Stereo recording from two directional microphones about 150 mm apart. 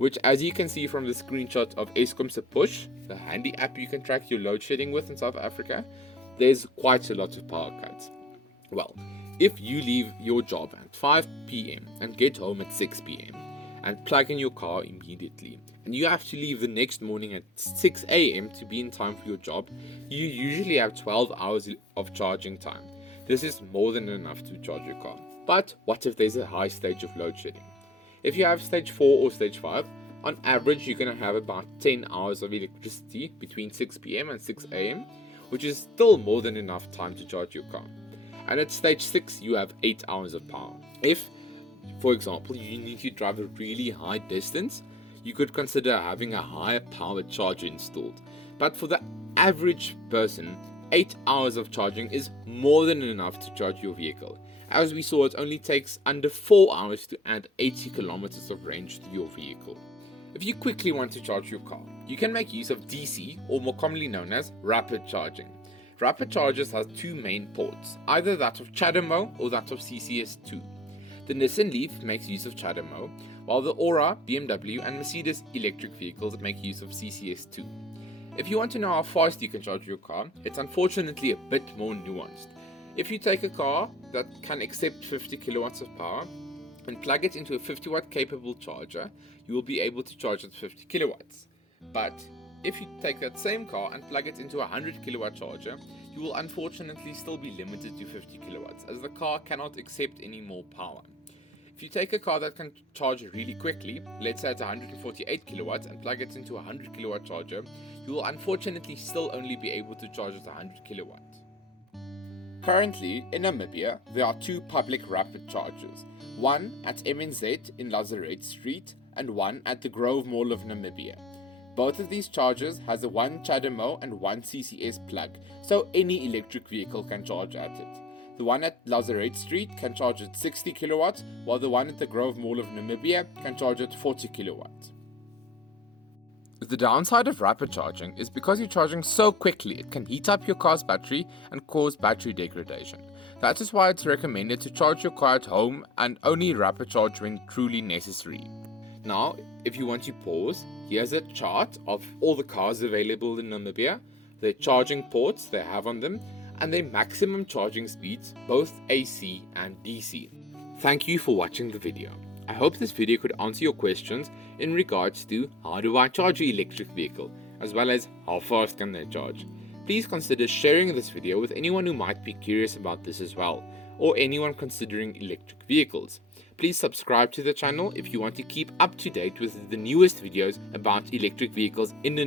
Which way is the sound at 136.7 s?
35° left (ahead or behind).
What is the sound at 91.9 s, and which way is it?
Speech, 50° left (ahead or behind).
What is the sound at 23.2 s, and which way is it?
Speech, 50° left (ahead or behind).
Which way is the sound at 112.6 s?
35° left (ahead or behind).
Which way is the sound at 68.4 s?
50° left (ahead or behind).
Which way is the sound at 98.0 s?
50° left (ahead or behind).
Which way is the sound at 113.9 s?
35° left (ahead or behind).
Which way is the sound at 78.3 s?
40° left (ahead or behind).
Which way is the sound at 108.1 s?
40° left (ahead or behind).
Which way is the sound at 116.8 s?
35° left (ahead or behind).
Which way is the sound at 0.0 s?
40° left (ahead or behind).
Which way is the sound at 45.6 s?
40° left (ahead or behind).